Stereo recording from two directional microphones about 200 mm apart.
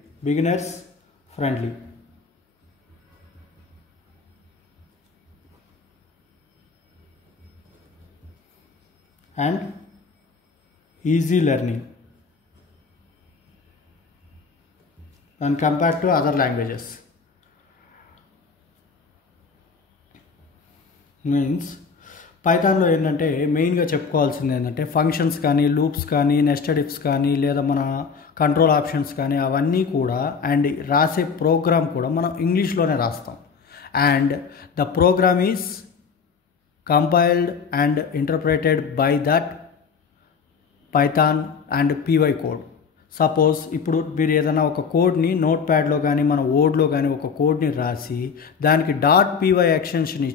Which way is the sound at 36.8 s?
50° left (ahead or behind).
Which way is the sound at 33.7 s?
50° left (ahead or behind).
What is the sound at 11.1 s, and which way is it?
A man's voice, 40° left (ahead or behind).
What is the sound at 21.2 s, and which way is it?
Speech, 40° left (ahead or behind).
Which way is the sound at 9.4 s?
35° left (ahead or behind).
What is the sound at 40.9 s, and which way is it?
A man's voice, 45° left (ahead or behind).